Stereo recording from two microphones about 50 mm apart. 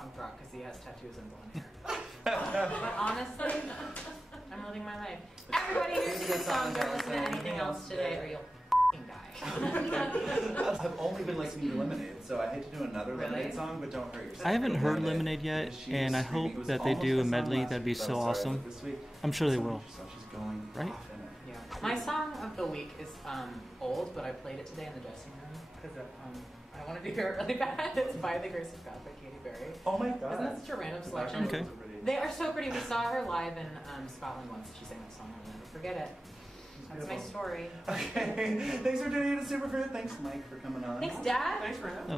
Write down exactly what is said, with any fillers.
I'm drunk because he has tattoos and blonde hair. But honestly, I'm living my life. Everybody, here's a good song. Don't listen to anything else today or you'll f***ing die. I've only been listening to Lemonade, so I hate to do another really? Lemonade song, but don't hurt yourself. I haven't heard Lemonade yet, and I hope that they do a medley. That'd be so awesome. I'm sure they will. Right? Yeah. My song of the week is um, old, but I played it today in the dressing room because um, I wanted to hear it really bad. It's By the Grace of God by Katy Perry. Oh my god. Isn't that such a random selection? Okay. They are so pretty. We saw her live in um, Scotland once. She sang that song. I'll never forget it. That's my story. Okay. Thanks for doing it, Superfruit. Thanks, Mike, for coming on. Thanks, Dad. Thanks for having me.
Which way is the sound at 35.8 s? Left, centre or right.
Centre.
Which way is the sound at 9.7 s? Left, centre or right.
Left.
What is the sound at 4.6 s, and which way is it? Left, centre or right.
A man's voice, centre.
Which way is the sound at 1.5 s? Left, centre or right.
Centre.